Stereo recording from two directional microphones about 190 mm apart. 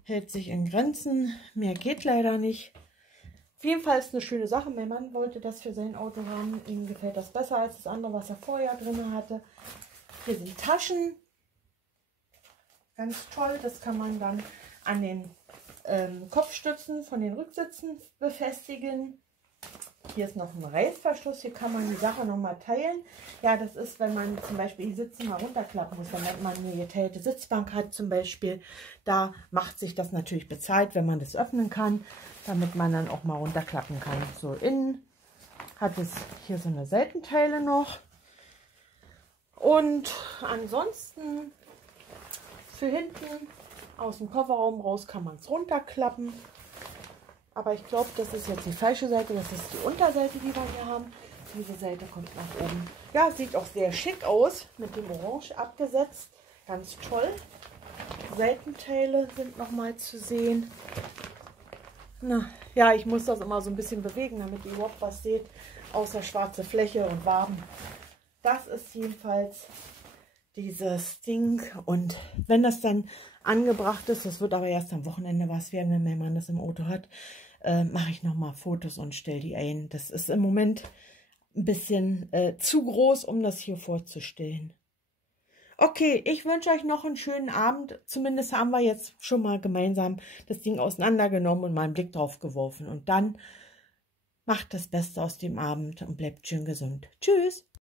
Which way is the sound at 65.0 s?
25° right (ahead or behind).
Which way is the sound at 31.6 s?
15° left (ahead or behind).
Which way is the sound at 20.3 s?
40° right (ahead or behind).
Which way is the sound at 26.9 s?
45° right (ahead or behind).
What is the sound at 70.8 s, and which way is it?
Speech, centre (ahead or behind).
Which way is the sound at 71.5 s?
15° left (ahead or behind).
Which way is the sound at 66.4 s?
25° right (ahead or behind).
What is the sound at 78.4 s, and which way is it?
Speech, 35° left (ahead or behind).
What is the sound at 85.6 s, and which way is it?
Speech, 50° left (ahead or behind).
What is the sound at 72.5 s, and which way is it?
Speech, 35° left (ahead or behind).